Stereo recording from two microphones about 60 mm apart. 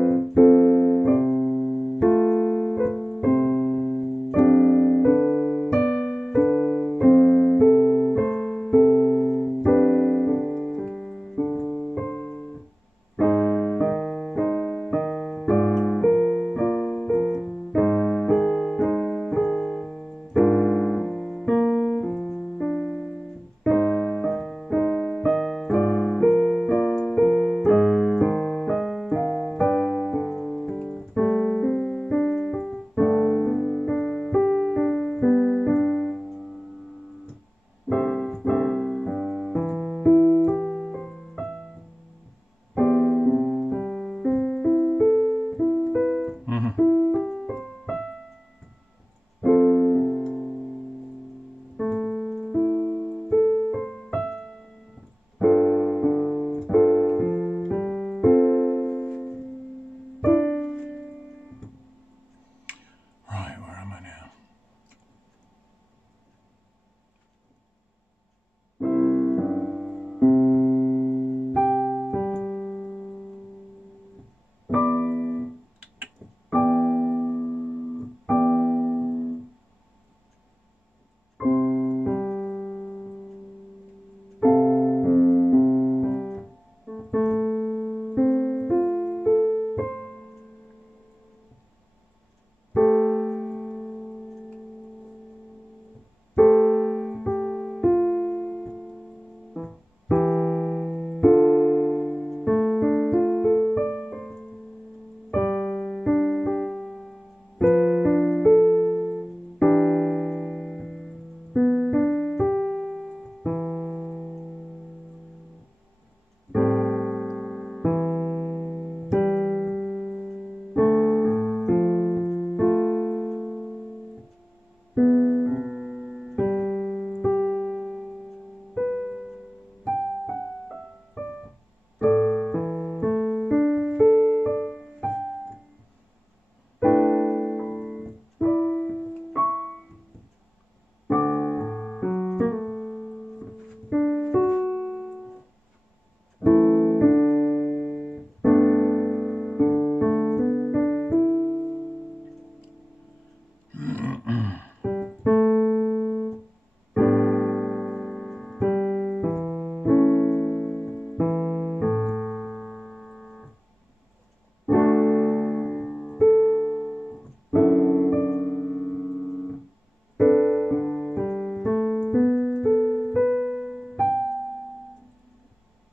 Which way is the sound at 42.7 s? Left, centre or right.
Centre.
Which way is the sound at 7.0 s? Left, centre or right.
Centre.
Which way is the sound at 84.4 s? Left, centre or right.
Centre.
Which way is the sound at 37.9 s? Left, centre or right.
Centre.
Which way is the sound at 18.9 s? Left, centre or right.
Centre.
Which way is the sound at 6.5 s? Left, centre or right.
Centre.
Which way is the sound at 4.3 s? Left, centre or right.
Centre.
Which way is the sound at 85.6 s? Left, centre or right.
Centre.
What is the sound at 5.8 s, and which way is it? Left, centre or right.
Music, centre.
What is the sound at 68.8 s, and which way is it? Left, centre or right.
Music, centre.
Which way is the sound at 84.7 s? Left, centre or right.
Centre.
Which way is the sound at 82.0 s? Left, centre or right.
Centre.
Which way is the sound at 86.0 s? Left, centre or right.
Centre.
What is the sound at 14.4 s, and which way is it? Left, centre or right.
Music, centre.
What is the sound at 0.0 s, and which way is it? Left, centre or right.
Keyboard, centre.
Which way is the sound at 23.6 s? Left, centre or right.
Centre.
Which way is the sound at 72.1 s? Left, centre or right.
Centre.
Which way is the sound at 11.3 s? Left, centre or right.
Centre.